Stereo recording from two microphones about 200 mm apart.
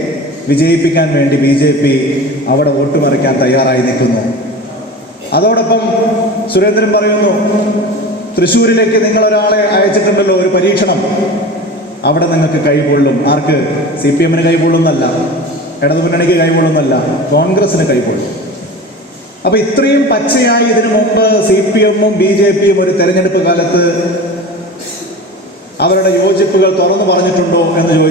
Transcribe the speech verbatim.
വിജയിപ്പിക്കാൻ വേണ്ടി B J P അവിടെ വോട്ട് മറിക്കാൻ തയ്യാറായി നിൽക്കുന്നു. അതോടൊപ്പം സുരേന്ദ്രൻ പറയുന്നു, തൃശ്ശൂരിലേക്ക് നിങ്ങളൊരാളെ അയച്ചിട്ടുണ്ടല്ലോ, ഒരു പരീക്ഷണം, അവിടെ നിങ്ങൾക്ക് കൈകൊള്ളും. ആർക്ക്? സി പി എമ്മിന് കൈകൊള്ളുന്നല്ല, ഇടതുമുന്നണിക്ക് കൈകൊള്ളുന്നല്ല, കോൺഗ്രസിന് കൈകൊള്ളും. അപ്പൊ ഇത്രയും പച്ചയായി ഇതിനു മുമ്പ് സി പി എമ്മും ബി ജെ പിയും ഒരു തെരഞ്ഞെടുപ്പ് കാലത്ത് അവരുടെ യോജിപ്പുകൾ തുറന്നു പറഞ്ഞിട്ടുണ്ടോ എന്ന് ചോദിച്ചു.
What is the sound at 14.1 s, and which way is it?
A man's voice, 55° left (ahead or behind).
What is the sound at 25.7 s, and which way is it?
A man's voice, 55° left (ahead or behind).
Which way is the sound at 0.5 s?
50° left (ahead or behind).